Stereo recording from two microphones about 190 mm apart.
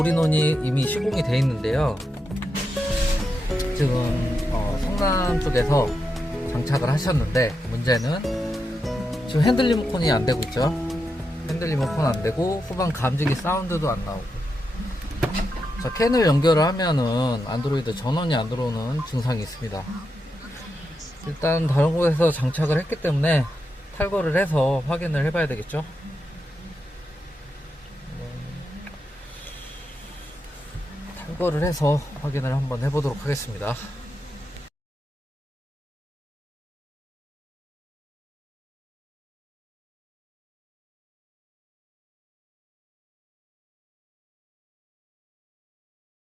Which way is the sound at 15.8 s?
15° left (ahead or behind).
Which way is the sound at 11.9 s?
15° left (ahead or behind).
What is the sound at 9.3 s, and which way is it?
Speech, 25° left (ahead or behind).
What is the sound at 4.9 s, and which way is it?
Speech, 15° left (ahead or behind).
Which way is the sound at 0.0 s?
10° left (ahead or behind).